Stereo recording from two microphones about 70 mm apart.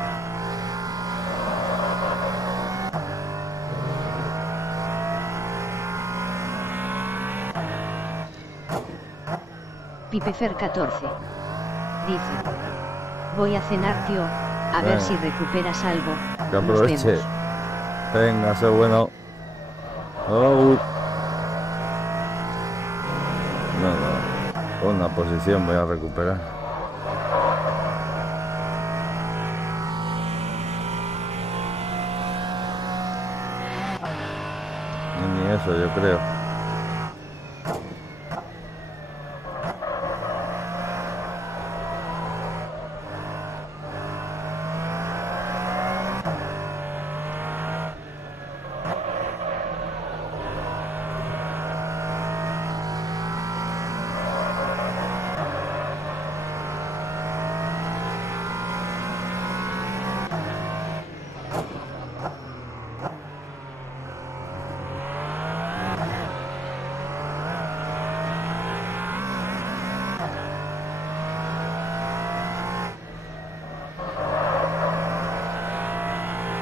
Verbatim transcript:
Pipefer catorce. Dice: voy a cenar, tío, a Venga. ver si recuperas algo. Que aproveche. Venga, sé bueno. Oh. No, no. Una posición voy a recuperar. Ni eso, yo creo.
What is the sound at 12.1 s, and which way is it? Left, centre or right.
Speech, right.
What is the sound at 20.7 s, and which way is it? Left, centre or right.
Vehicle, right.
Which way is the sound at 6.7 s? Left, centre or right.
Right.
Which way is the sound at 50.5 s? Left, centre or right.
Right.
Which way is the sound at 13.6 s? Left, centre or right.
Right.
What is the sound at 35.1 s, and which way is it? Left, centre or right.
Music, right.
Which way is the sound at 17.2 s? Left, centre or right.
Right.